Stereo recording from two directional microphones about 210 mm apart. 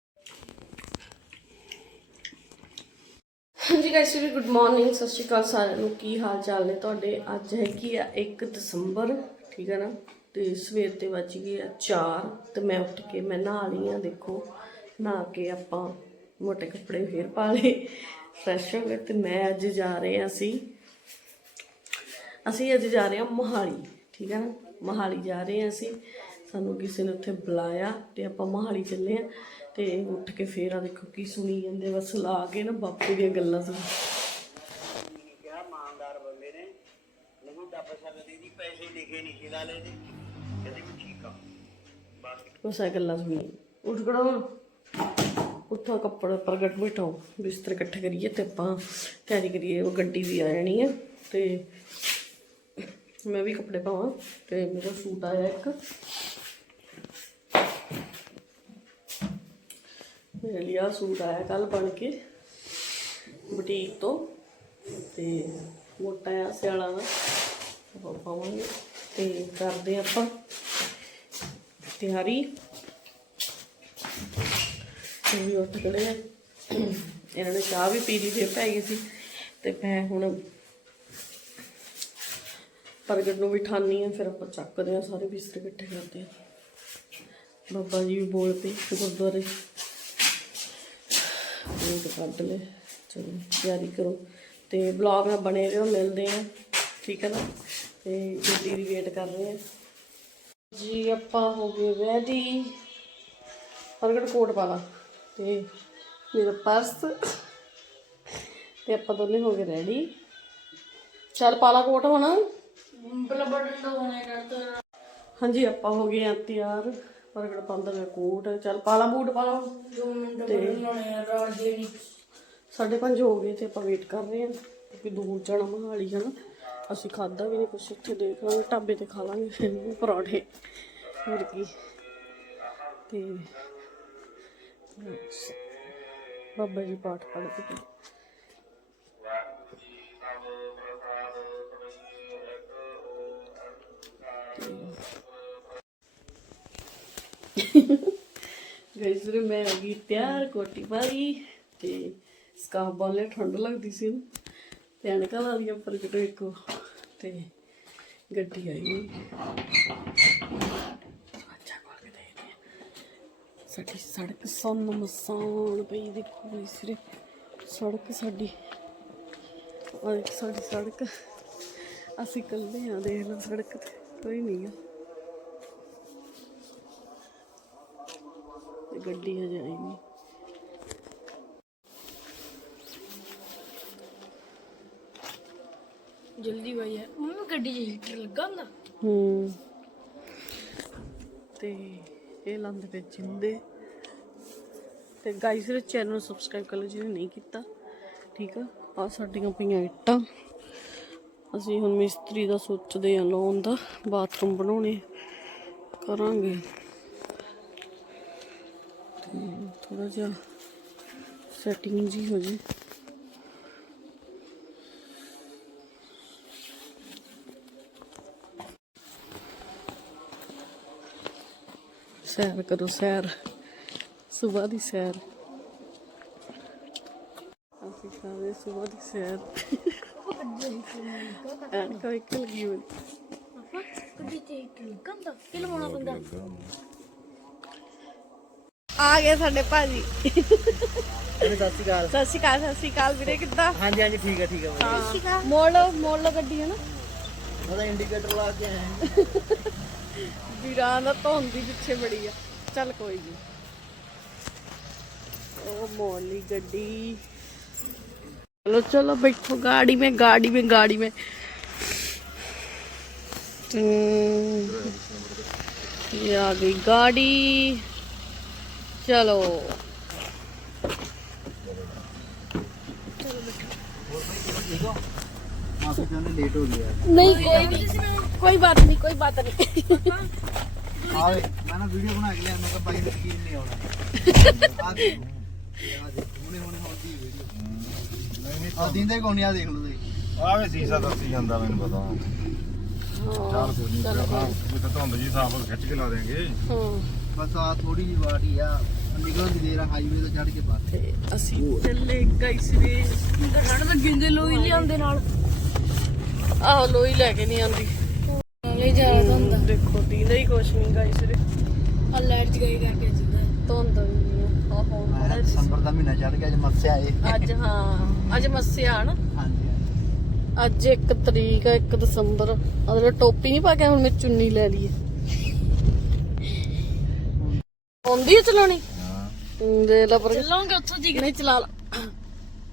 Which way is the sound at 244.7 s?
10° left (ahead or behind).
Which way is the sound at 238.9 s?
5° left (ahead or behind).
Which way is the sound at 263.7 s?
5° right (ahead or behind).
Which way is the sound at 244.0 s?
15° right (ahead or behind).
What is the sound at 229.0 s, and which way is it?
Speech, 10° right (ahead or behind).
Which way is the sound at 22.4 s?
Centre (ahead or behind).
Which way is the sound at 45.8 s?
20° left (ahead or behind).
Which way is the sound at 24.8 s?
Centre (ahead or behind).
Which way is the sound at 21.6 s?
Centre (ahead or behind).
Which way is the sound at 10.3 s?
5° right (ahead or behind).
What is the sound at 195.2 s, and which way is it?
Speech, 10° right (ahead or behind).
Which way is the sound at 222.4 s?
20° right (ahead or behind).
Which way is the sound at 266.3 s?
Centre (ahead or behind).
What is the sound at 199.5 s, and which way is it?
Speech, 10° right (ahead or behind).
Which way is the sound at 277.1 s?
20° left (ahead or behind).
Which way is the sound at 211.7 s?
15° right (ahead or behind).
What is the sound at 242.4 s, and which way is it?
Speech, 5° left (ahead or behind).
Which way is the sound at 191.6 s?
5° right (ahead or behind).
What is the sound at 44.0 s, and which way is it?
Speech, 15° left (ahead or behind).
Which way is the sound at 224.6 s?
10° right (ahead or behind).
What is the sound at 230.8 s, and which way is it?
Speech, 10° left (ahead or behind).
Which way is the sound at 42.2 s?
Centre (ahead or behind).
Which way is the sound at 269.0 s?
Centre (ahead or behind).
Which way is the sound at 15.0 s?
5° right (ahead or behind).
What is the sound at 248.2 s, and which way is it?
Speech, 20° right (ahead or behind).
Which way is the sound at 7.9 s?
5° right (ahead or behind).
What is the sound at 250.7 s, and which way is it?
Speech, centre (ahead or behind).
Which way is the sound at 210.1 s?
10° right (ahead or behind).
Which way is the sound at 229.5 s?
5° left (ahead or behind).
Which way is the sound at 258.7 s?
10° right (ahead or behind).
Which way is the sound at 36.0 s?
Centre (ahead or behind).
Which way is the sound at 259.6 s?
5° left (ahead or behind).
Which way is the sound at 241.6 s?
15° right (ahead or behind).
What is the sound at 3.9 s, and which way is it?
A woman's voice, 20° right (ahead or behind).